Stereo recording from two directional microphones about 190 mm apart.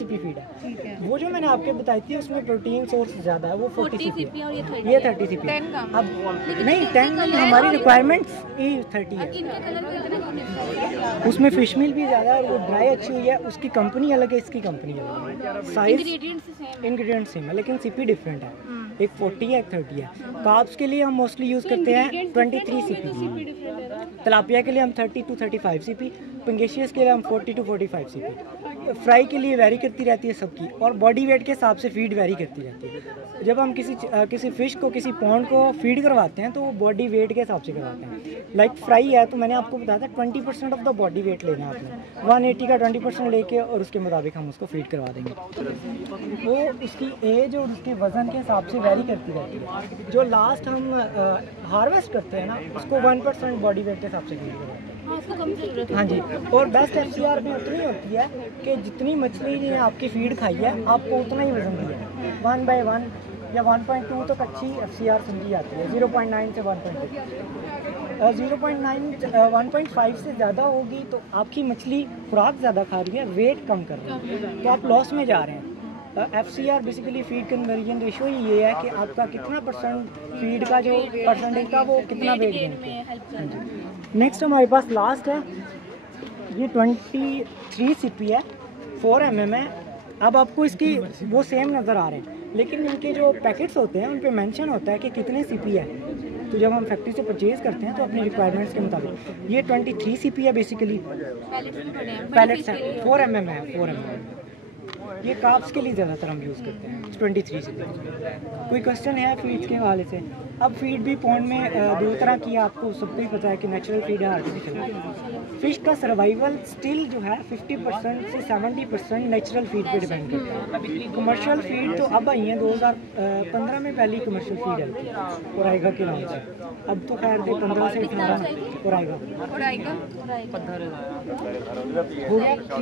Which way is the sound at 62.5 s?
60° right (ahead or behind).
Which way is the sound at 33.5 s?
70° right (ahead or behind).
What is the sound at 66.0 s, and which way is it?
A man's voice, 50° right (ahead or behind).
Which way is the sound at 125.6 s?
55° right (ahead or behind).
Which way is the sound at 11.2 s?
65° right (ahead or behind).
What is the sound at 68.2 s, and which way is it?
A woman's voice, 60° right (ahead or behind).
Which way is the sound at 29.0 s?
70° right (ahead or behind).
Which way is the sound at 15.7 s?
65° right (ahead or behind).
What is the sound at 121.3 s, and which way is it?
A woman's voice, 60° right (ahead or behind).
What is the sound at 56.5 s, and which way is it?
A man's voice, 65° right (ahead or behind).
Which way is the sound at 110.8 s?
65° right (ahead or behind).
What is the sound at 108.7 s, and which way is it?
Speech, 65° right (ahead or behind).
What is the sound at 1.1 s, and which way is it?
A woman's voice, 70° right (ahead or behind).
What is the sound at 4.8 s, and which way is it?
Speech, 65° right (ahead or behind).